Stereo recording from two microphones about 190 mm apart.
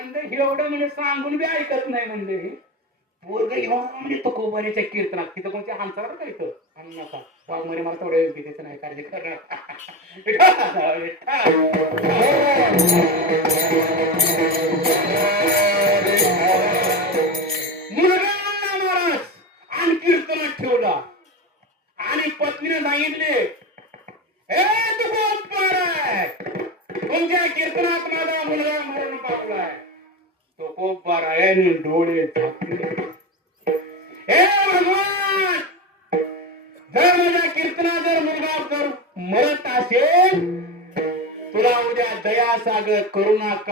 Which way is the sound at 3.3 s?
55° right (ahead or behind).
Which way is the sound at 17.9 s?
55° right (ahead or behind).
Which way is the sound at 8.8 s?
55° right (ahead or behind).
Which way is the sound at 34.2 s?
60° right (ahead or behind).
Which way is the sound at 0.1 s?
55° right (ahead or behind).